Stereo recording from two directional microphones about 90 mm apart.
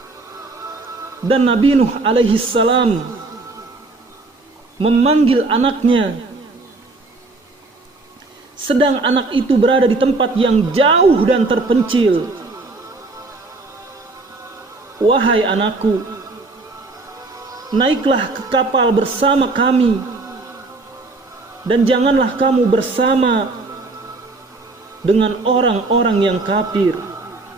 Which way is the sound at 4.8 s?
90° right.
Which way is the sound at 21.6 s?
80° right.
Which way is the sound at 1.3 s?
90° right.